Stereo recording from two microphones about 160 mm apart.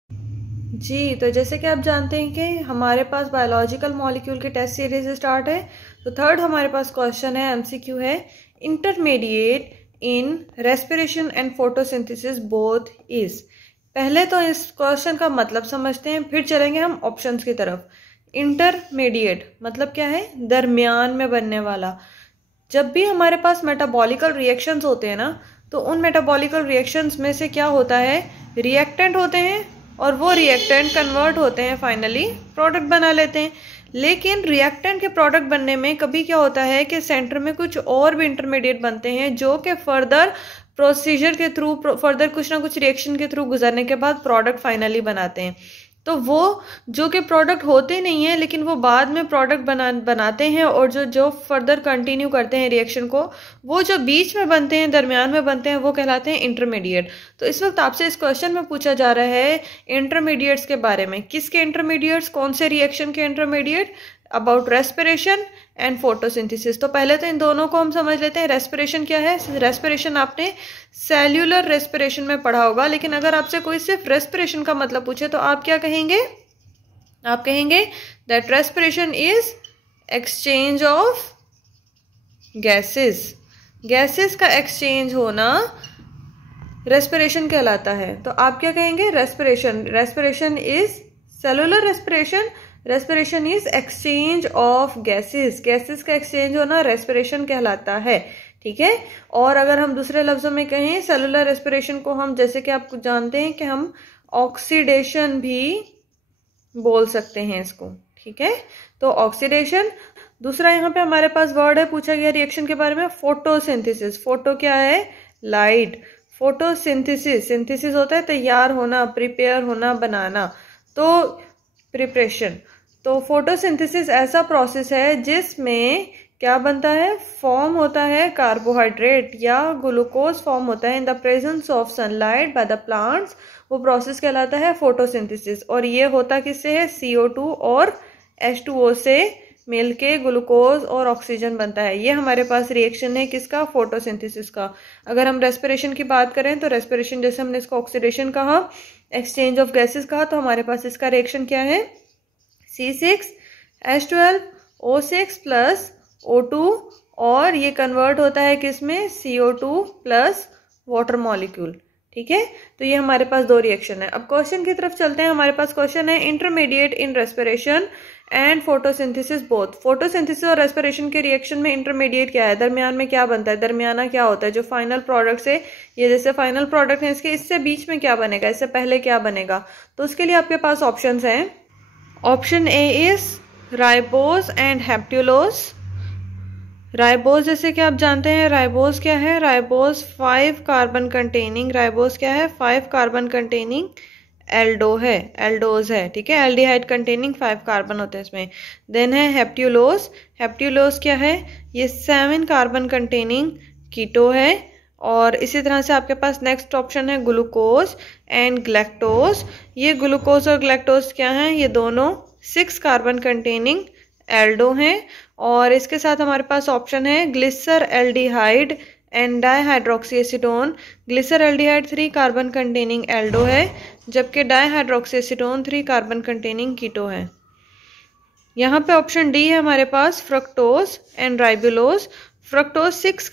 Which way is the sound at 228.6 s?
Centre (ahead or behind).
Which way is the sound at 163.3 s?
15° right (ahead or behind).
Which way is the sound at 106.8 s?
15° right (ahead or behind).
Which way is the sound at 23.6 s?
10° right (ahead or behind).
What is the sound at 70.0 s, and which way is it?
A woman's voice, centre (ahead or behind).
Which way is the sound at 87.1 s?
15° right (ahead or behind).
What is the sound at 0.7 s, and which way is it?
A woman's voice, 20° right (ahead or behind).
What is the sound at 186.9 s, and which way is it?
Speech, 10° right (ahead or behind).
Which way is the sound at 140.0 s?
15° right (ahead or behind).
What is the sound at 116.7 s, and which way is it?
A woman's voice, 20° right (ahead or behind).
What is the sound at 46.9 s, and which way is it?
A woman's voice, 5° right (ahead or behind).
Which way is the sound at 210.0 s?
5° right (ahead or behind).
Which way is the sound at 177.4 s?
15° right (ahead or behind).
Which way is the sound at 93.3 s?
20° right (ahead or behind).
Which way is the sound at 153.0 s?
15° right (ahead or behind).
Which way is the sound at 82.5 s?
5° right (ahead or behind).